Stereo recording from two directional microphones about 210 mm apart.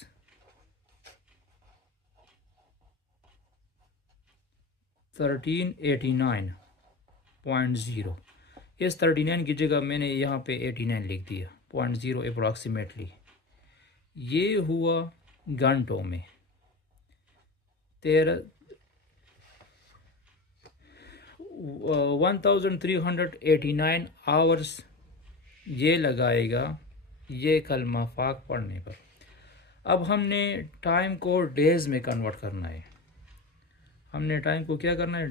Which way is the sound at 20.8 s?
50° left (ahead or behind).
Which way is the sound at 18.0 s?
55° left (ahead or behind).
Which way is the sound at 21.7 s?
55° left (ahead or behind).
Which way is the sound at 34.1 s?
55° left (ahead or behind).